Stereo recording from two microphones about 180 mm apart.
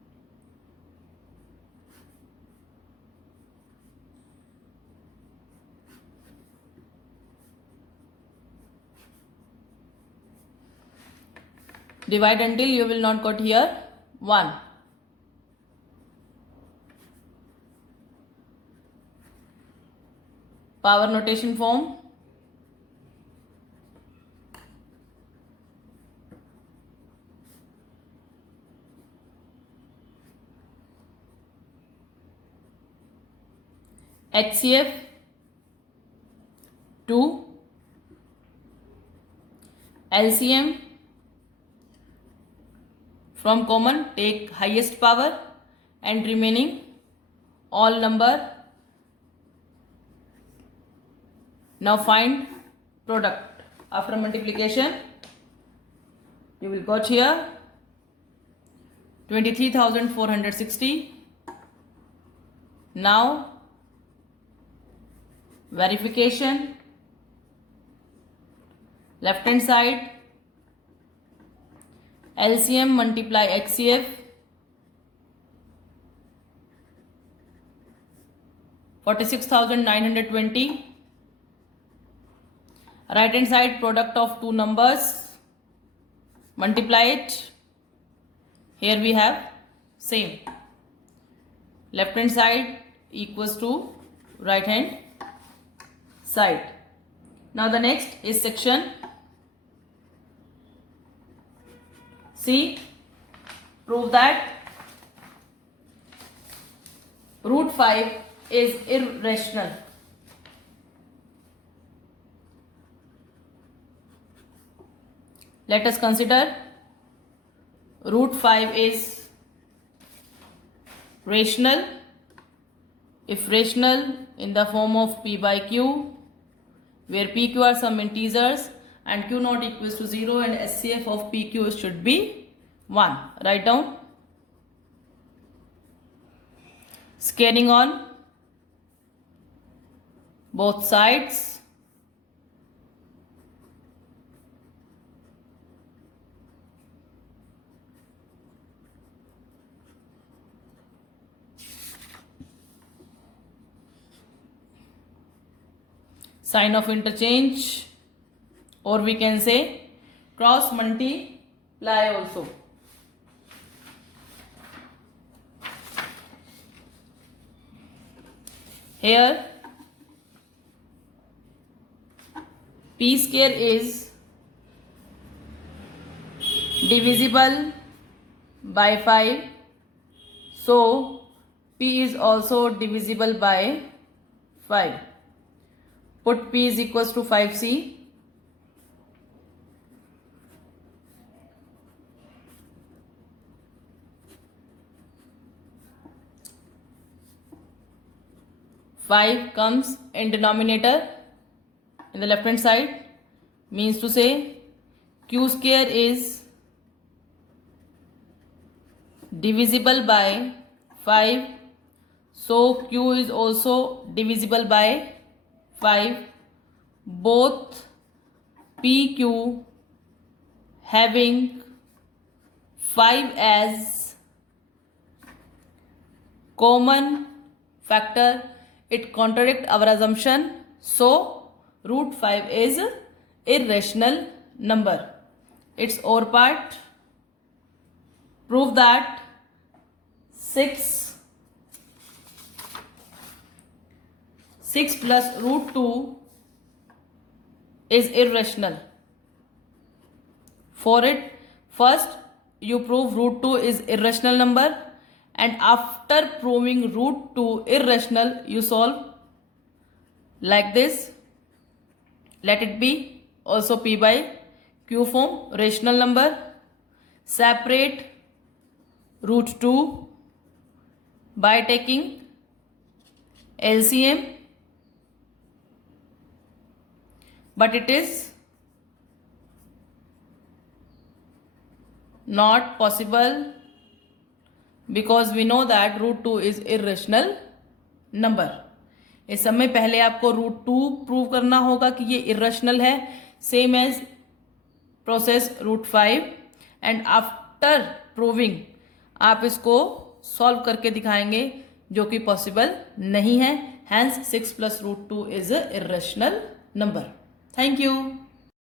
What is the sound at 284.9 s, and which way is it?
A woman's voice, 45° left (ahead or behind).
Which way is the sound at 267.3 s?
40° left (ahead or behind).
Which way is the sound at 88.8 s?
35° left (ahead or behind).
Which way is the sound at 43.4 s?
35° left (ahead or behind).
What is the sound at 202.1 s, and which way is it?
A woman's voice, 25° left (ahead or behind).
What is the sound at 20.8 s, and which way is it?
Speech, 25° left (ahead or behind).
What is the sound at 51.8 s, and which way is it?
Speech, 30° left (ahead or behind).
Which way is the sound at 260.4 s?
40° left (ahead or behind).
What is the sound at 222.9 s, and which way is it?
A woman's voice, 35° left (ahead or behind).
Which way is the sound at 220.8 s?
35° left (ahead or behind).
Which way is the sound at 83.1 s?
30° left (ahead or behind).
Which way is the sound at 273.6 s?
40° left (ahead or behind).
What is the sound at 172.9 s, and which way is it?
Speech, 30° left (ahead or behind).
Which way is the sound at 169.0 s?
35° left (ahead or behind).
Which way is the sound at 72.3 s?
30° left (ahead or behind).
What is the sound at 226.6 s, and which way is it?
A woman's voice, 35° left (ahead or behind).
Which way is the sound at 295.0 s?
45° left (ahead or behind).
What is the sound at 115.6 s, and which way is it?
A woman's voice, 25° left (ahead or behind).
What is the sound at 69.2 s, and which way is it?
Speech, 30° left (ahead or behind).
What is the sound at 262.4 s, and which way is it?
Speech, 40° left (ahead or behind).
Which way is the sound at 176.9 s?
20° left (ahead or behind).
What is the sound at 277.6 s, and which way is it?
Speech, 40° left (ahead or behind).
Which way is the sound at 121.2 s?
35° left (ahead or behind).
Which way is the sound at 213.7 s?
30° left (ahead or behind).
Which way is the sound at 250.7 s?
35° left (ahead or behind).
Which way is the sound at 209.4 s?
30° left (ahead or behind).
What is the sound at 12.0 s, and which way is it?
Speech, 30° left (ahead or behind).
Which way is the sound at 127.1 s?
30° left (ahead or behind).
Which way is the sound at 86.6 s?
30° left (ahead or behind).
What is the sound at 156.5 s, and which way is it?
A woman's voice, 30° left (ahead or behind).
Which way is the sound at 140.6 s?
40° left (ahead or behind).